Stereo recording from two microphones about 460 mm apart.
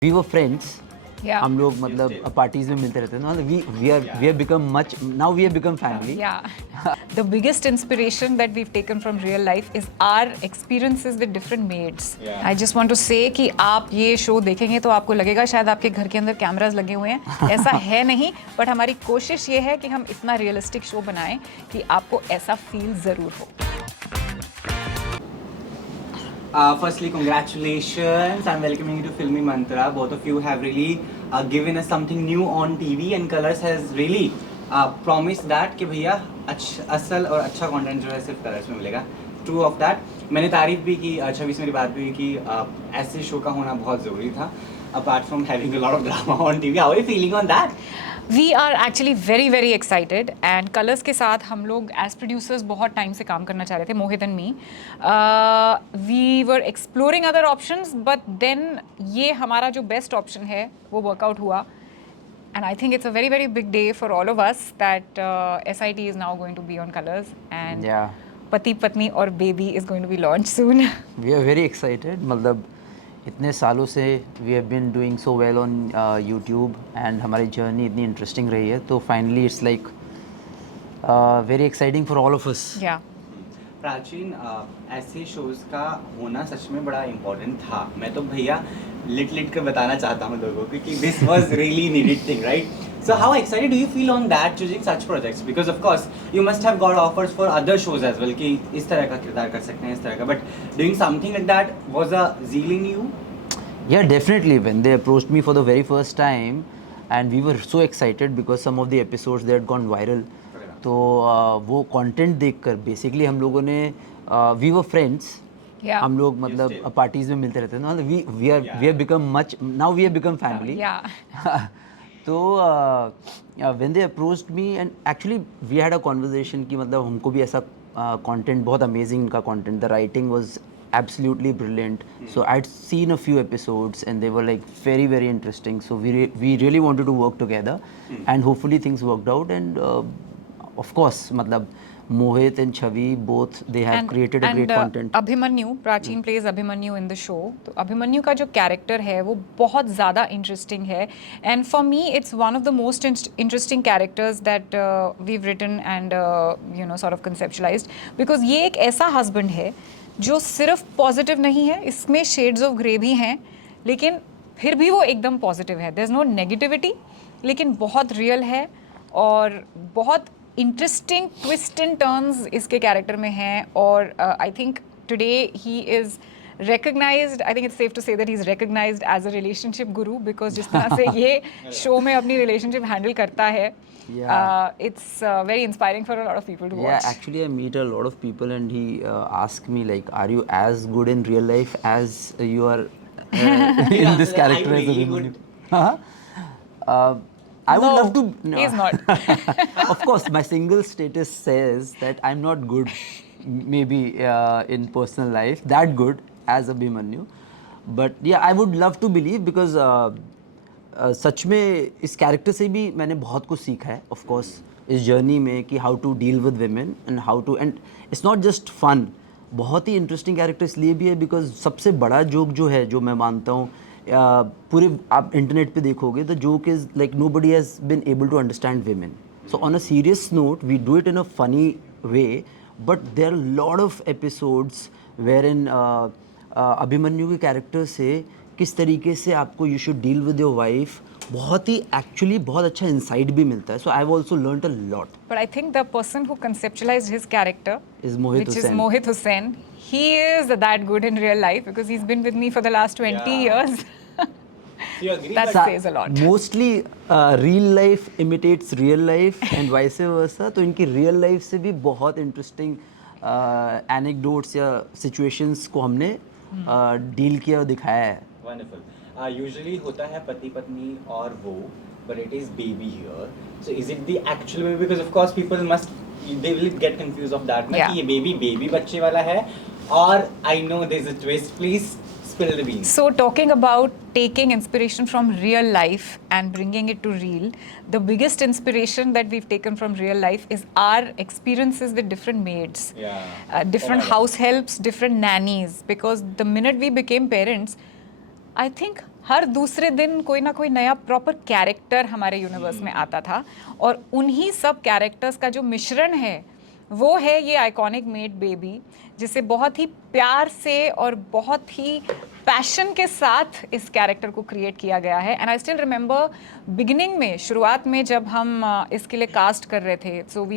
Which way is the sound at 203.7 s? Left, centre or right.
Right.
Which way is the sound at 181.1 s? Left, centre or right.
Left.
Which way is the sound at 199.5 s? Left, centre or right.
Right.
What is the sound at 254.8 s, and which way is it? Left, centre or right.
A man's voice, left.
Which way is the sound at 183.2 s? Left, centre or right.
Left.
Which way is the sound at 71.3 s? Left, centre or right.
Right.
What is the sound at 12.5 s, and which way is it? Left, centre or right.
A woman's voice, left.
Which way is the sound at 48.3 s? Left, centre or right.
Left.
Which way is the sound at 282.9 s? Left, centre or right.
Left.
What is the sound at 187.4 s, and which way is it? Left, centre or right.
Speech, right.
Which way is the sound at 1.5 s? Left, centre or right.
Right.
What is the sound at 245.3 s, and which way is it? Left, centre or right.
A woman's voice, left.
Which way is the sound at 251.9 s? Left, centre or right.
Left.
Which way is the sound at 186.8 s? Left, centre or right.
Right.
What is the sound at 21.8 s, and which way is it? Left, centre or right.
A woman's voice, left.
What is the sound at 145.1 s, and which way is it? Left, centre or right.
A woman's voice, left.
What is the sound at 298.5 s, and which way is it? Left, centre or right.
A woman's voice, left.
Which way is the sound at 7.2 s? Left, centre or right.
Left.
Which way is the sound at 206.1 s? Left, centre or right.
Right.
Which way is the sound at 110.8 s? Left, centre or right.
Right.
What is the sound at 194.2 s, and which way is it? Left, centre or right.
Speech, right.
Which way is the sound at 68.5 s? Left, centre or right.
Left.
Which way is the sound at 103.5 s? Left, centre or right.
Right.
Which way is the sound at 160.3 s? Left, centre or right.
Left.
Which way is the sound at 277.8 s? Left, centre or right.
Left.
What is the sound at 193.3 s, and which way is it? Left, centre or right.
A woman's voice, left.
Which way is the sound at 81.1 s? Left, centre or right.
Right.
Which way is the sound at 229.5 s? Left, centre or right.
Right.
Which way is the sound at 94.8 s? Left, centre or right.
Centre.